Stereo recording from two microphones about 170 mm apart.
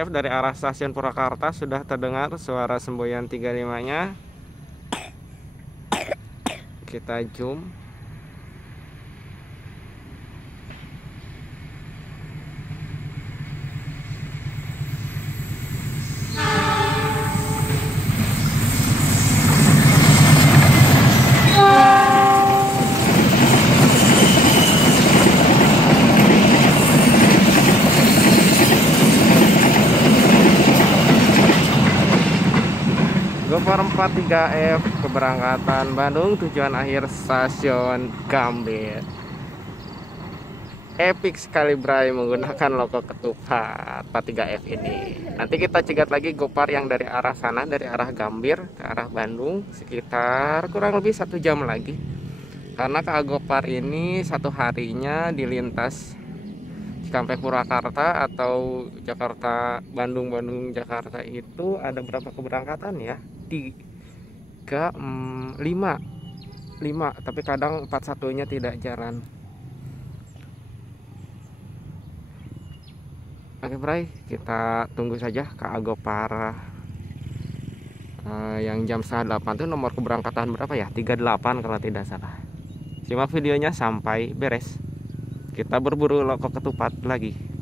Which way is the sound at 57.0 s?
Centre (ahead or behind).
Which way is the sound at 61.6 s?
15° left (ahead or behind).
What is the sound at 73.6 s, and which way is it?
Speech, centre (ahead or behind).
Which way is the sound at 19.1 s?
15° left (ahead or behind).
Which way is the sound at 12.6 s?
10° left (ahead or behind).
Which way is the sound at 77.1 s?
50° right (ahead or behind).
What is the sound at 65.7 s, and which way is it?
Speech, 5° left (ahead or behind).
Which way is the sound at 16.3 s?
5° left (ahead or behind).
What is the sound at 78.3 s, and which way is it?
Speech, centre (ahead or behind).